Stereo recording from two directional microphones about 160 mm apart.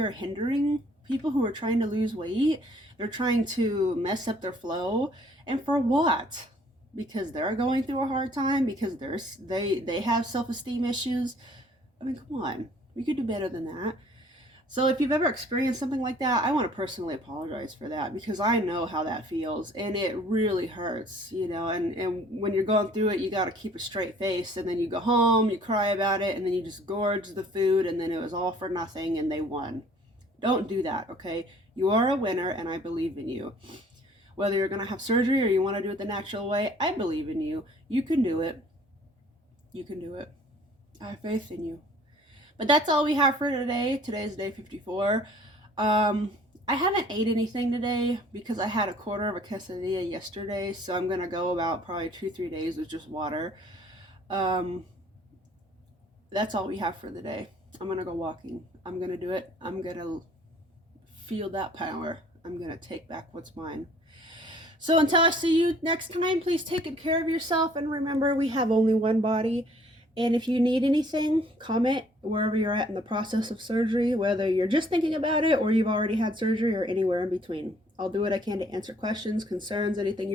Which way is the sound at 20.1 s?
30° right (ahead or behind).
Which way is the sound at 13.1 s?
30° right (ahead or behind).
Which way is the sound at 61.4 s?
30° right (ahead or behind).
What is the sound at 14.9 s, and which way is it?
Speech, 25° right (ahead or behind).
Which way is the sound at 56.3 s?
30° right (ahead or behind).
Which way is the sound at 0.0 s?
30° right (ahead or behind).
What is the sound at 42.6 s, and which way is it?
A woman's voice, 30° right (ahead or behind).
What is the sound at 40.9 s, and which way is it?
A woman's voice, 30° right (ahead or behind).